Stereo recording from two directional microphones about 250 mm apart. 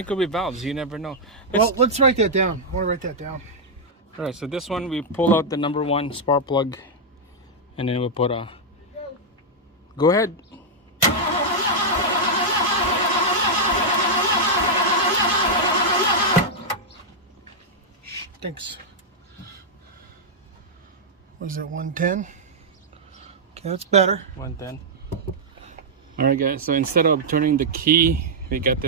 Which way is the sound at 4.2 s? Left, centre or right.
Centre.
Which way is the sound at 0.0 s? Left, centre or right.
Centre.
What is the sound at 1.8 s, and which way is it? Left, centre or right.
Speech, right.